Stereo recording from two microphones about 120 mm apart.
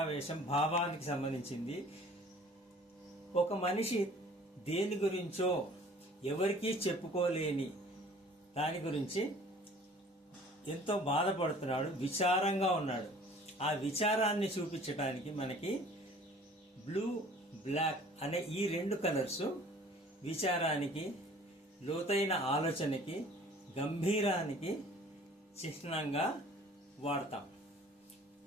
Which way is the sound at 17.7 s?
60° left (ahead or behind).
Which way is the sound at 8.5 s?
55° left (ahead or behind).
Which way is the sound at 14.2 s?
60° left (ahead or behind).